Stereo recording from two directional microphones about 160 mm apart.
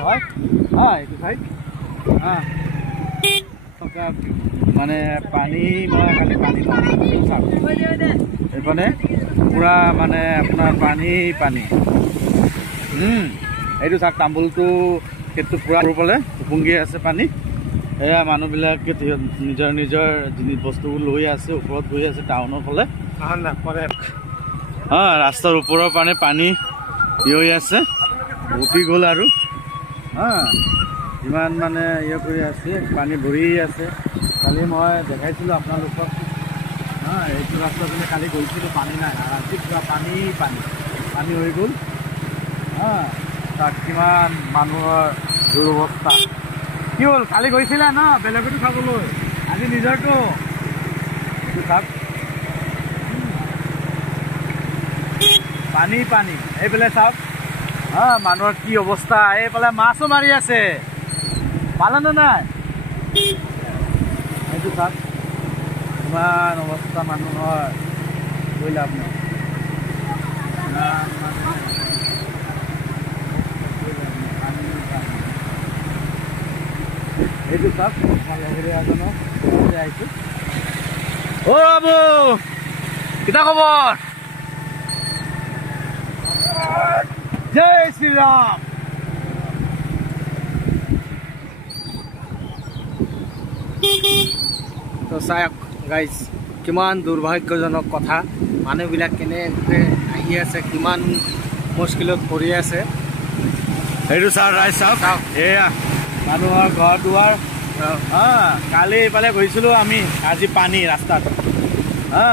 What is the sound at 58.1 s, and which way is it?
Speech, 20° left (ahead or behind).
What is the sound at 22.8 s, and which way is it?
Speech, 45° right (ahead or behind).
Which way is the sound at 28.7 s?
70° right (ahead or behind).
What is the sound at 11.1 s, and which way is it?
Speech, 90° right.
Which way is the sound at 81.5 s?
90° left.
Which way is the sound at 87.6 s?
60° right (ahead or behind).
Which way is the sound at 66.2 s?
5° right (ahead or behind).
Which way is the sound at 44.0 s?
65° left (ahead or behind).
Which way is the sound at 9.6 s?
90° right.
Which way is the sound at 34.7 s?
50° left (ahead or behind).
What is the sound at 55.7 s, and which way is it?
Speech, 60° left (ahead or behind).